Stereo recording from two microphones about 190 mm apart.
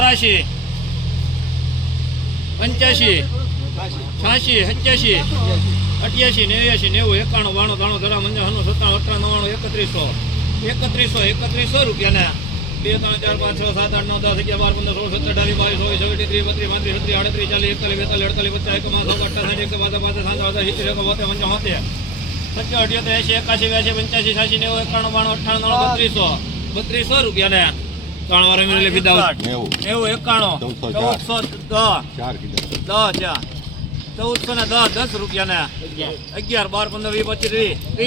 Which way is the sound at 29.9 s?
5° right (ahead or behind).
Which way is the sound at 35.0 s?
5° right (ahead or behind).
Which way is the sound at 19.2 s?
55° left (ahead or behind).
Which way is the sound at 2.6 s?
60° left (ahead or behind).